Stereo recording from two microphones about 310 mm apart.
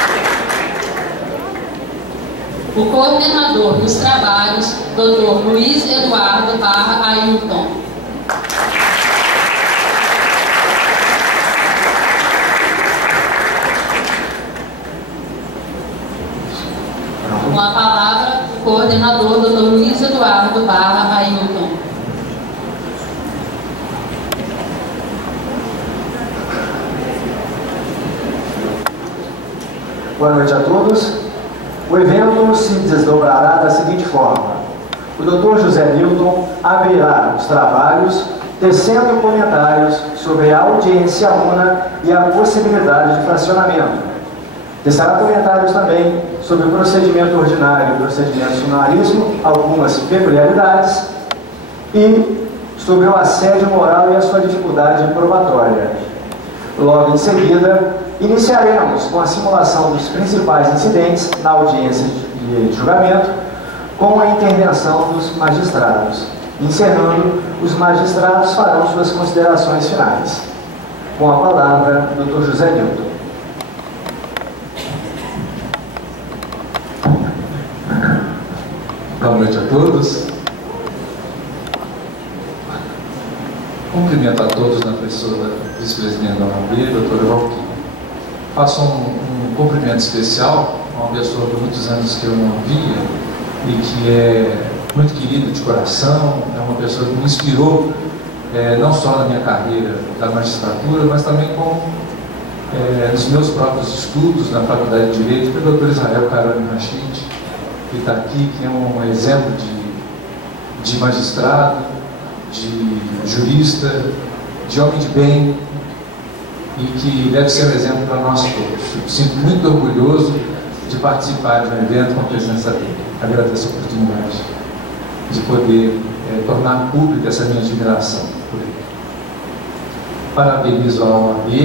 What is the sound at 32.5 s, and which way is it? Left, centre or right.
A man's voice, right.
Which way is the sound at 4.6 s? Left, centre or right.
Centre.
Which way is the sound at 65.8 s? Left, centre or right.
Centre.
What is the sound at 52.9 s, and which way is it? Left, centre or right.
A man's voice, centre.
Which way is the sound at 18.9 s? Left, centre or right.
Centre.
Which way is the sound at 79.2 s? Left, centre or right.
Right.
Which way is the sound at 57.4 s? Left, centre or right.
Centre.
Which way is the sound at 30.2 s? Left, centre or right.
Centre.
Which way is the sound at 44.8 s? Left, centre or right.
Centre.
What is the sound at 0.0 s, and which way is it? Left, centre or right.
Applause, centre.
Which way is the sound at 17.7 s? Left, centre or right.
Centre.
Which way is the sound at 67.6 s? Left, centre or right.
Centre.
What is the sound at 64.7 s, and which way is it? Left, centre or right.
A man's voice, centre.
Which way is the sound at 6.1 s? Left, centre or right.
Centre.